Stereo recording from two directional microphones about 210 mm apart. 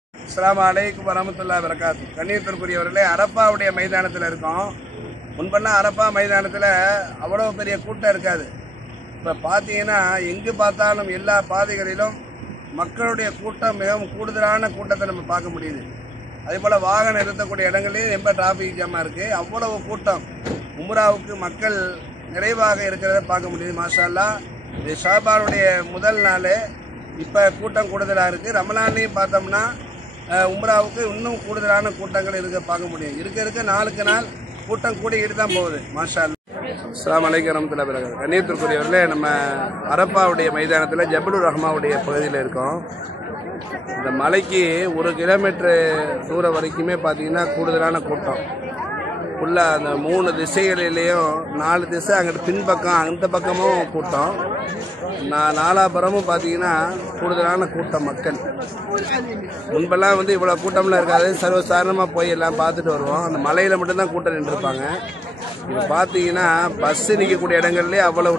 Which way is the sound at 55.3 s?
Centre (ahead or behind).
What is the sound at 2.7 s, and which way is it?
A man's voice, 15° right (ahead or behind).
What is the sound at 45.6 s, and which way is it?
A man's voice, 5° right (ahead or behind).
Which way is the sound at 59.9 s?
Centre (ahead or behind).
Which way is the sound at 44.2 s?
5° right (ahead or behind).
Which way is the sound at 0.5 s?
15° right (ahead or behind).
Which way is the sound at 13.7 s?
15° right (ahead or behind).